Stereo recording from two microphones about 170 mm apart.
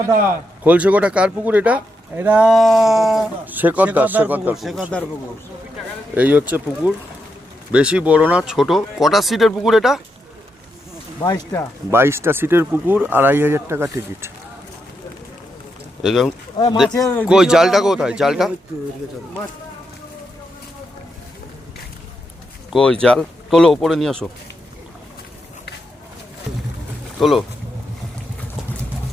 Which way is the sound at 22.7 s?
5° left (ahead or behind).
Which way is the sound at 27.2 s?
Centre (ahead or behind).